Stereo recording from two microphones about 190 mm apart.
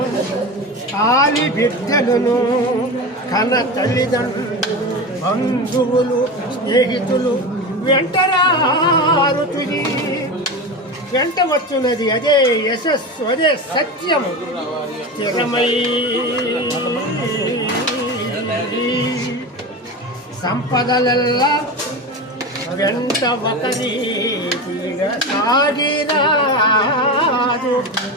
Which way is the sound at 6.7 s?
20° left (ahead or behind).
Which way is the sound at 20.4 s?
20° left (ahead or behind).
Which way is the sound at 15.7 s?
25° left (ahead or behind).